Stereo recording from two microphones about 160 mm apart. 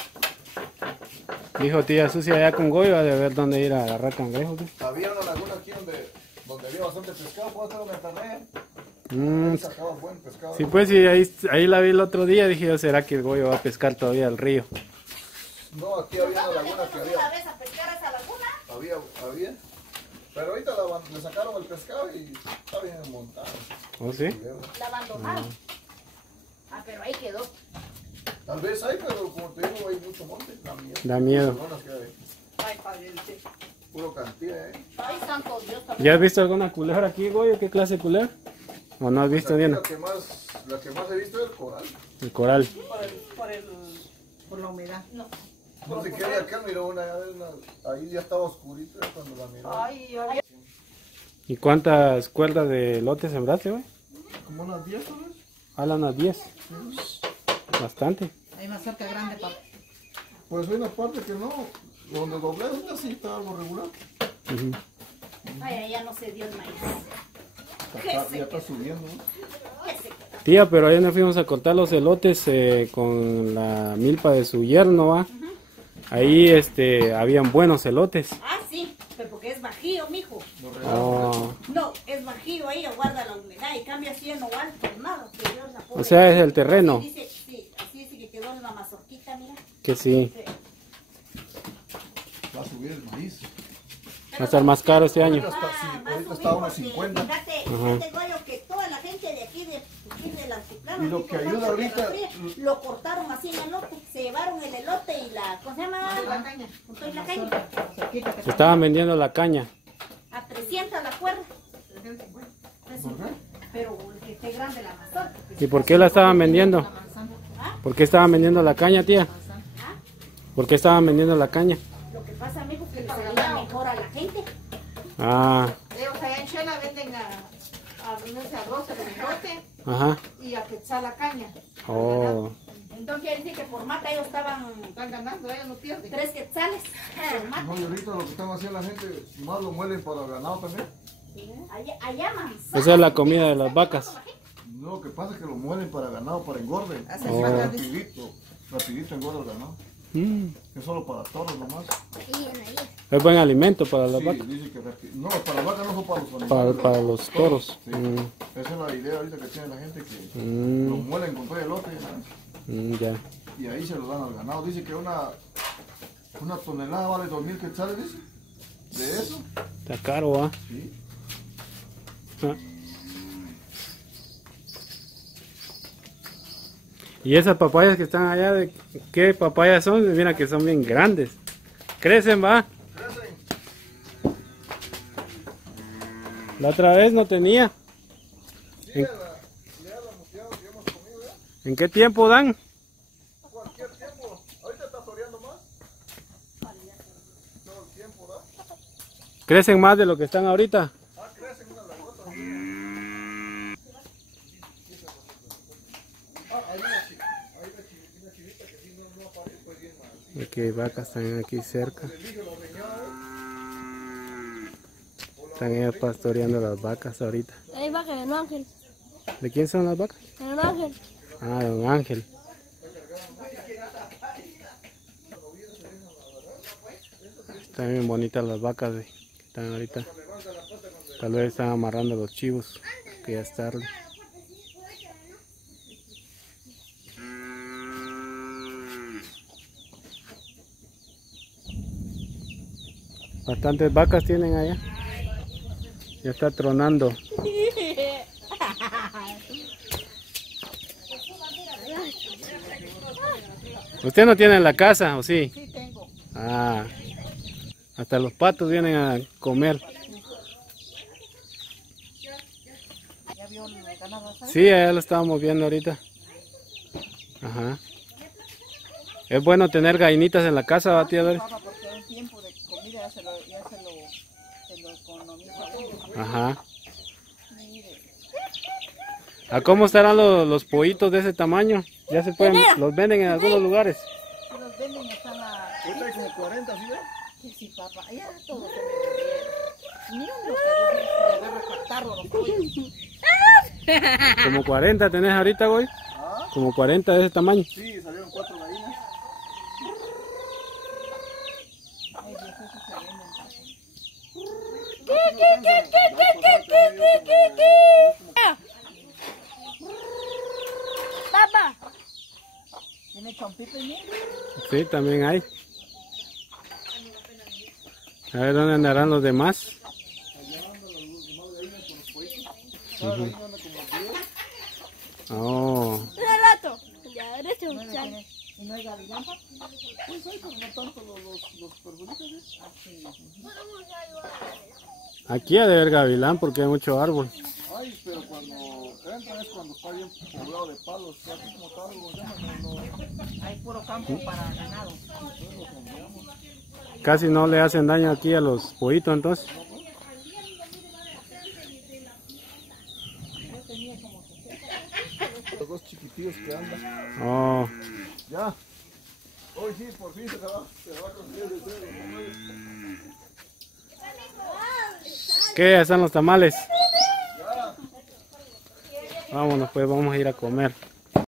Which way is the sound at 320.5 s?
75° left (ahead or behind).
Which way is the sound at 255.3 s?
Centre (ahead or behind).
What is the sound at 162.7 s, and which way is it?
Speech, 30° right (ahead or behind).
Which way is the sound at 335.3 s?
25° left (ahead or behind).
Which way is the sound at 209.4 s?
90° left.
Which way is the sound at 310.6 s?
55° left (ahead or behind).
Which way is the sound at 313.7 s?
60° left (ahead or behind).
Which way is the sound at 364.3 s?
55° left (ahead or behind).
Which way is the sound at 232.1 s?
Centre (ahead or behind).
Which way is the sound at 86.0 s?
20° right (ahead or behind).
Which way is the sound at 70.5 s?
20° right (ahead or behind).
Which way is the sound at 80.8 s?
20° right (ahead or behind).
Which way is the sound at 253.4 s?
70° left (ahead or behind).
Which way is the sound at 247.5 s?
Centre (ahead or behind).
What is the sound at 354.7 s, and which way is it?
Chicken, 65° left (ahead or behind).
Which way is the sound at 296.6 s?
30° left (ahead or behind).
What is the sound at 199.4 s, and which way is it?
Speech, 5° left (ahead or behind).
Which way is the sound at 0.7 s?
Centre (ahead or behind).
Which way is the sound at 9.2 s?
20° right (ahead or behind).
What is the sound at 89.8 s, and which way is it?
Speech, 25° right (ahead or behind).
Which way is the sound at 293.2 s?
65° left (ahead or behind).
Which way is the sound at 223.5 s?
70° left (ahead or behind).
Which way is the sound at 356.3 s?
55° left (ahead or behind).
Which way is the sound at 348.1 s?
25° left (ahead or behind).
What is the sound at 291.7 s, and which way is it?
Speech, 40° right (ahead or behind).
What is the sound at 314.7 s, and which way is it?
Speech, 5° left (ahead or behind).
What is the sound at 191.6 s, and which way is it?
Speech, 20° left (ahead or behind).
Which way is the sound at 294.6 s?
20° left (ahead or behind).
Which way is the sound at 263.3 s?
25° left (ahead or behind).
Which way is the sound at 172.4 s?
5° right (ahead or behind).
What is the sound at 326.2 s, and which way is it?
Chicken, 50° left (ahead or behind).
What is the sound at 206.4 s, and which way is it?
Chicken, 70° left (ahead or behind).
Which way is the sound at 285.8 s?
65° left (ahead or behind).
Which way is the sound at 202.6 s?
90° left.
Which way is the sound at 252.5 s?
55° left (ahead or behind).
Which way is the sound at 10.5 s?
Centre (ahead or behind).